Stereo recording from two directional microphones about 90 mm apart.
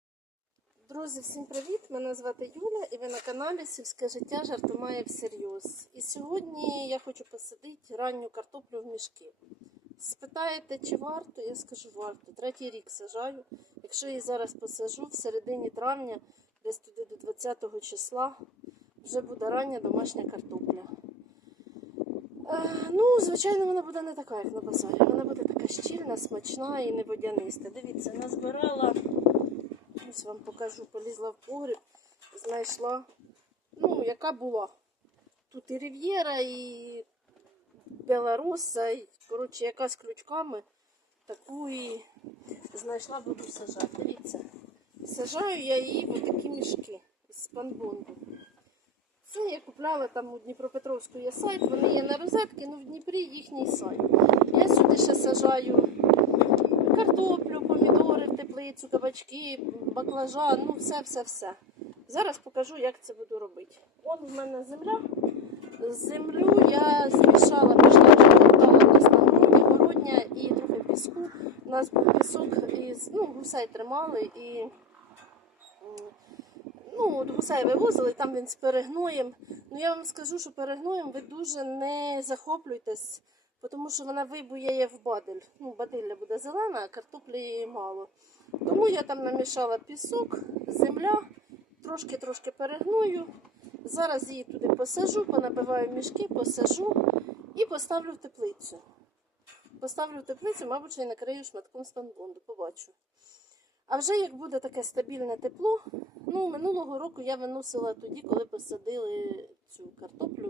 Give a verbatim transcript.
Друзі, всім привіт! Мене звати Юля і ви на каналі Сільське життя жартомає всерйоз. І сьогодні я хочу посадити ранню картоплю в мішки. Спитаєте, чи варто? Я скажу, варто. Третій рік сажаю. Якщо її зараз посажу, в середині травня, десь туди до двадцятого числа, вже буде рання домашня картопля. Е, ну, звичайно, вона буде не така, як на базарі. Вона буде така щільна, смачна і не водяниста. Дивіться, назбирала... Ось вам покажу, полізла в погріб, знайшла, ну, яка була. Тут і Рів'єра, і Беларуса, і, коротше, яка з ключками, таку і знайшла, буду сажати. Дивіться, сажаю я її в такі мішки з спанбонду. Це я купляла там у Дніпропетровську є сайт, вони є на розетки, ну в Дніпрі їхній сайт. Я сюди ще сажаю картоплю, помідори в теплицю, кабачки, баклажан, ну все-все-все. Зараз покажу, як це буду робити. Вон в мене земля. Землю я змішала, пішла, топтала у нас на городі, городня і трохи піску. У нас був пісок, із, ну, гусей тримали і ну, от гусей вивозили, там він з перегноєм. Ну я вам скажу, що перегноєм ви дуже не захоплюйтесь, тому що вона вибує в бадель. Ну, бадилля буде зелена, а картоплі мало. Тому я там намішала пісок, земля, трошки-трошки перегную. Зараз її туди посажу, понабиваю мішки, посажу і поставлю в теплицю. Поставлю в теплицю, мабуть, і накрию шматком спанбонду, побачу. А вже як буде таке стабільне тепло, ну, минулого року я виносила тоді, коли посадили цю картоплю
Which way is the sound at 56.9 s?
50° right (ahead or behind).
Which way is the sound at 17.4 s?
40° right (ahead or behind).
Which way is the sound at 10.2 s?
45° right (ahead or behind).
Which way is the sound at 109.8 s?
65° right (ahead or behind).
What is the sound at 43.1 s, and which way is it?
Speech, 55° left (ahead or behind).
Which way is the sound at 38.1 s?
40° right (ahead or behind).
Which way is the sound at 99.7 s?
45° right (ahead or behind).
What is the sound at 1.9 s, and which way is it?
A woman's voice, 35° right (ahead or behind).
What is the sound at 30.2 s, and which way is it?
Speech, 45° right (ahead or behind).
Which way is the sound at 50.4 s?
30° right (ahead or behind).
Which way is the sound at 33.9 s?
45° right (ahead or behind).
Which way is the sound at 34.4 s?
45° right (ahead or behind).